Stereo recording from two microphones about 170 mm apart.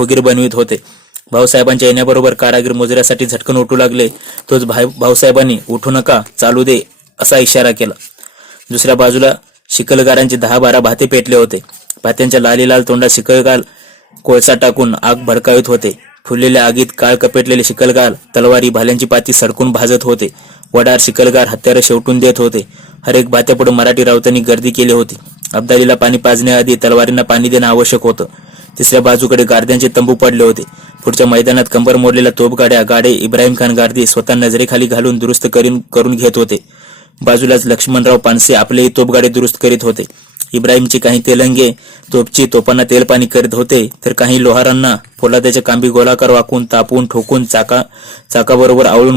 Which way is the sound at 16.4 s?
30° right (ahead or behind).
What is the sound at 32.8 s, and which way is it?
A man's voice, 35° right (ahead or behind).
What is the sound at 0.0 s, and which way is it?
A man's voice, 35° right (ahead or behind).